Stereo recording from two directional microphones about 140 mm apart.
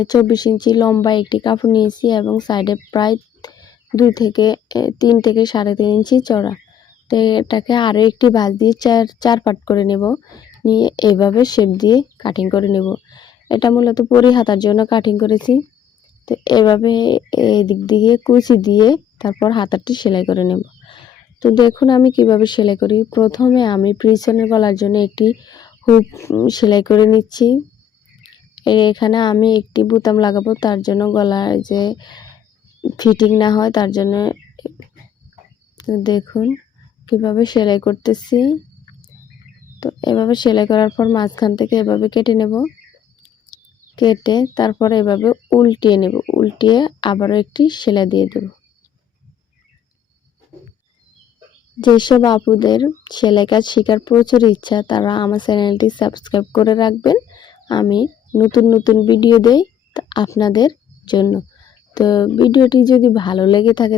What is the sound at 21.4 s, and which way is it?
Speech, 30° left (ahead or behind).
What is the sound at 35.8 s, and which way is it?
Speech, 30° left (ahead or behind).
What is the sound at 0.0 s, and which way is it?
A woman's voice, 30° left (ahead or behind).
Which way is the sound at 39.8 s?
30° left (ahead or behind).